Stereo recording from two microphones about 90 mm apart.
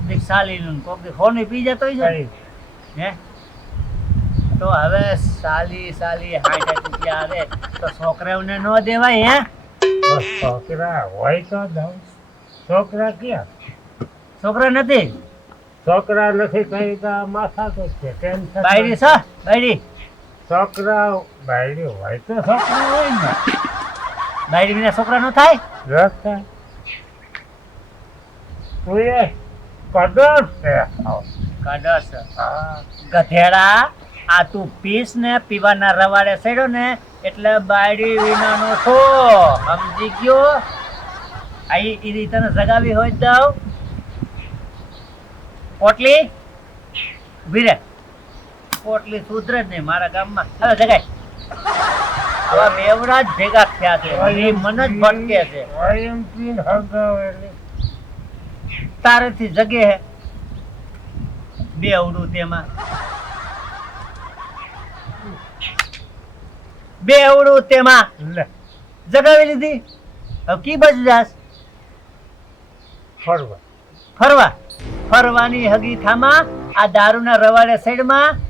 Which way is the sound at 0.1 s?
Centre (ahead or behind).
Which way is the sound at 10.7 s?
15° right (ahead or behind).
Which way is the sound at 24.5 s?
Centre (ahead or behind).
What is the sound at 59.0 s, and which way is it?
A man's voice, centre (ahead or behind).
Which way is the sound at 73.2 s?
5° right (ahead or behind).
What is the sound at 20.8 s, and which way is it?
Speech, 10° right (ahead or behind).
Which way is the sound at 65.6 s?
20° right (ahead or behind).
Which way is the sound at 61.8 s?
Centre (ahead or behind).